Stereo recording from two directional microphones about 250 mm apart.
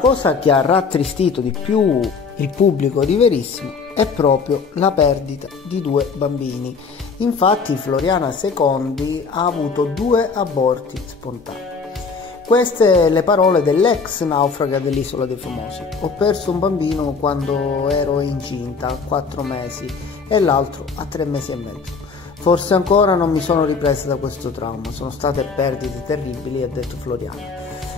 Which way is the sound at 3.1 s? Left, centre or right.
Left.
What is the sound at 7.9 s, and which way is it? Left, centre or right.
Speech, centre.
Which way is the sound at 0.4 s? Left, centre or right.
Left.